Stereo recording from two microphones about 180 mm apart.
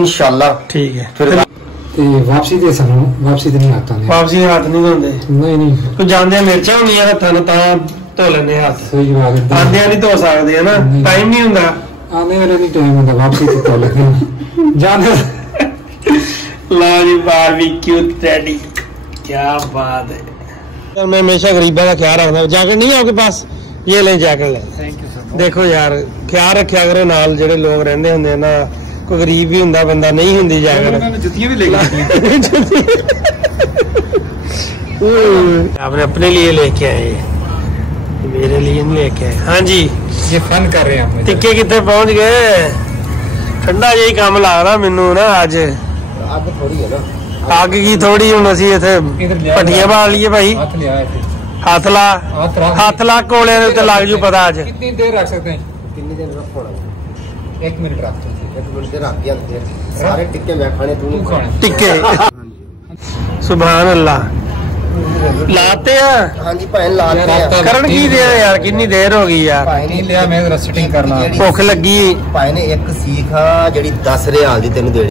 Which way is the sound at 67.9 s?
20° right (ahead or behind).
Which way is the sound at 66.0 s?
15° right (ahead or behind).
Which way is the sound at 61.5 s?
20° right (ahead or behind).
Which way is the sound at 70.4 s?
25° right (ahead or behind).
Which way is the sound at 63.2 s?
15° right (ahead or behind).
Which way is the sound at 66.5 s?
Centre (ahead or behind).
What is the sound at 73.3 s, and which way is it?
A man's voice, centre (ahead or behind).